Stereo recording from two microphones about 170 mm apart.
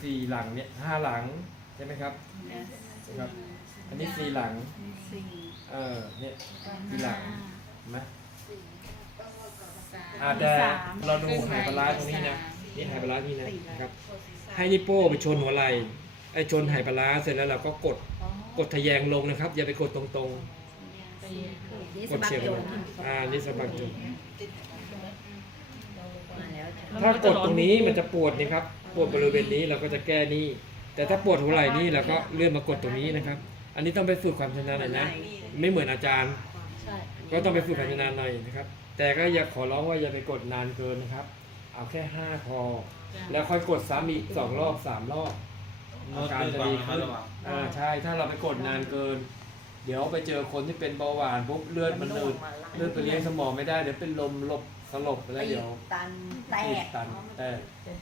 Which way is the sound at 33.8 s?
75° right (ahead or behind).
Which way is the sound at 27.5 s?
45° right (ahead or behind).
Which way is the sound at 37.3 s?
65° right (ahead or behind).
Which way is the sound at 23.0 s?
55° right (ahead or behind).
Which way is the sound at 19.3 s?
65° right (ahead or behind).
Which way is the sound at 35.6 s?
70° right (ahead or behind).